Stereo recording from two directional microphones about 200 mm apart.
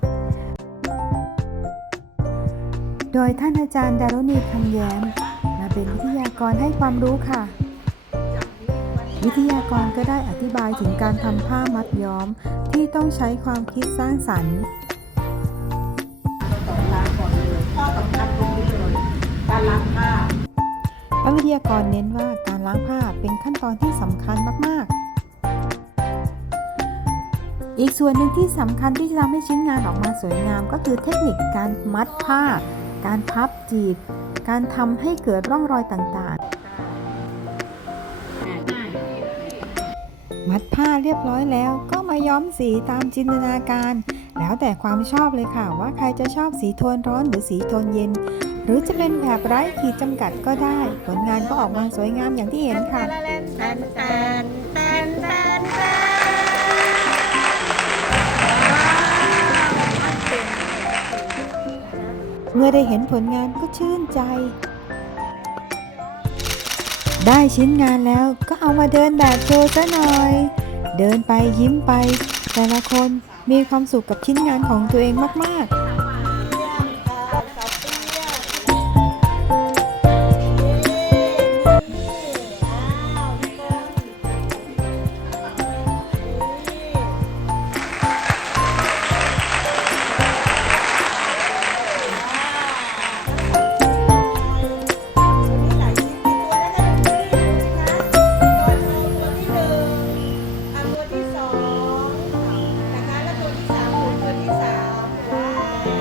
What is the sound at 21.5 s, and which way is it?
Music, 30° right (ahead or behind).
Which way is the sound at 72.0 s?
Centre (ahead or behind).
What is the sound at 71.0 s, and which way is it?
Speech, 35° right (ahead or behind).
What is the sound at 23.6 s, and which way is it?
Speech, 30° right (ahead or behind).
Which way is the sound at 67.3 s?
35° right (ahead or behind).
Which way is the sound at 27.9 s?
25° right (ahead or behind).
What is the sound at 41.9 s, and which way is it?
Speech, 35° right (ahead or behind).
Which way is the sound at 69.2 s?
Centre (ahead or behind).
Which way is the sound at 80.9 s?
30° left (ahead or behind).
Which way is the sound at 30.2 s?
25° right (ahead or behind).